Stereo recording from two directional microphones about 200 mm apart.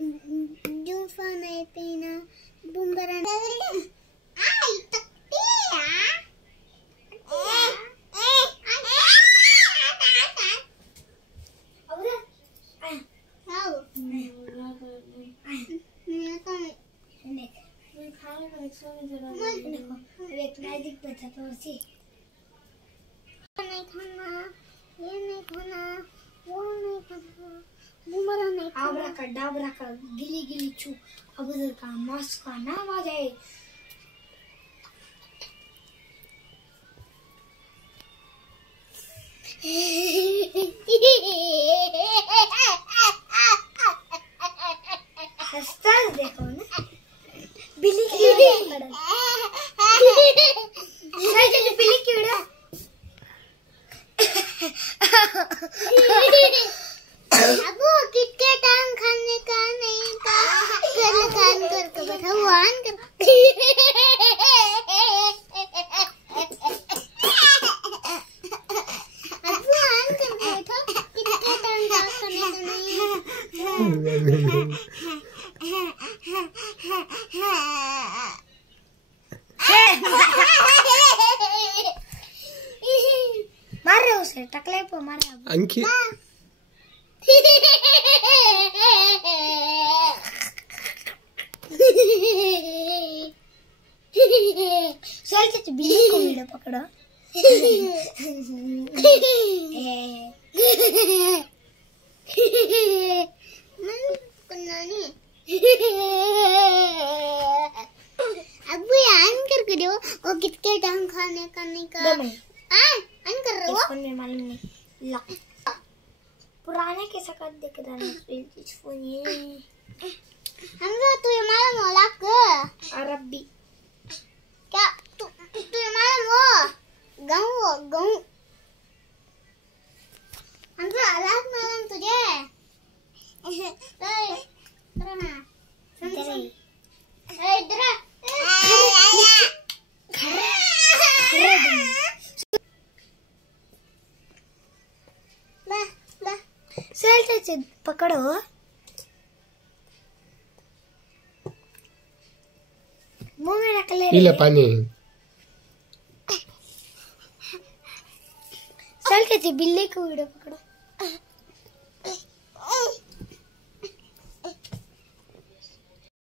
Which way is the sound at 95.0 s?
25° left (ahead or behind).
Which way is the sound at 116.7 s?
20° left (ahead or behind).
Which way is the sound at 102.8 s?
5° right (ahead or behind).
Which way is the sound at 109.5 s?
30° right (ahead or behind).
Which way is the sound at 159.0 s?
5° left (ahead or behind).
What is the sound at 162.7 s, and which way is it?
Babbling, 30° left (ahead or behind).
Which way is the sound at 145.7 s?
5° left (ahead or behind).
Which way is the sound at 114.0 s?
25° left (ahead or behind).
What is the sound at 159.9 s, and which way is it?
A child's voice, 15° left (ahead or behind).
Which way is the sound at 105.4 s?
5° right (ahead or behind).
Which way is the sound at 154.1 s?
25° right (ahead or behind).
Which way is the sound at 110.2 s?
5° left (ahead or behind).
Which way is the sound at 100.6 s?
20° left (ahead or behind).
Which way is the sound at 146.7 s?
25° left (ahead or behind).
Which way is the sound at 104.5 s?
5° right (ahead or behind).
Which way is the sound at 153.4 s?
20° left (ahead or behind).